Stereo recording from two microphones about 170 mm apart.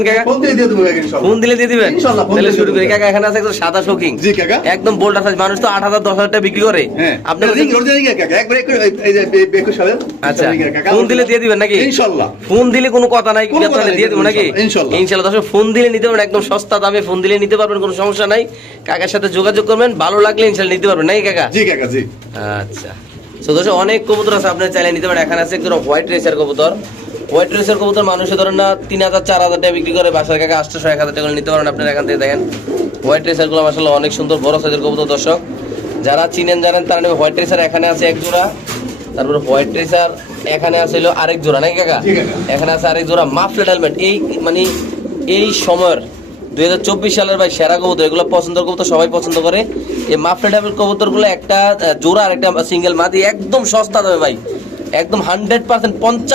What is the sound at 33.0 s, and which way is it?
A man's voice, 25° left (ahead or behind).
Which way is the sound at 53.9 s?
30° left (ahead or behind).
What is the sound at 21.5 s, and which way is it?
Speech, 60° left (ahead or behind).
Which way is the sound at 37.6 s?
40° left (ahead or behind).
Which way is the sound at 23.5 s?
5° right (ahead or behind).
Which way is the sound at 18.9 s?
Centre (ahead or behind).